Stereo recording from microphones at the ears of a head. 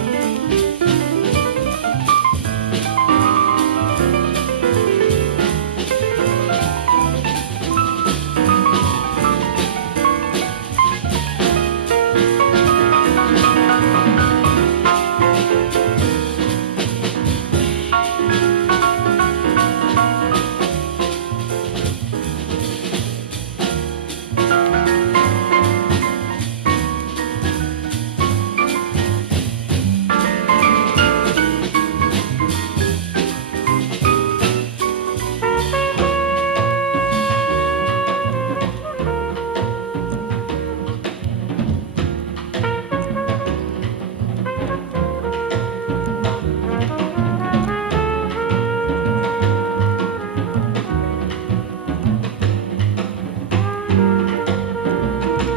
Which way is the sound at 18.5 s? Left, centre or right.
Right.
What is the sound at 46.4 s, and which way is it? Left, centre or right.
Music, right.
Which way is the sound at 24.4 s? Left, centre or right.
Right.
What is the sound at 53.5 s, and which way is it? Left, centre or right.
Music, right.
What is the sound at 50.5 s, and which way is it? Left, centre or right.
Music, right.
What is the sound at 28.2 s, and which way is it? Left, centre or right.
Music, right.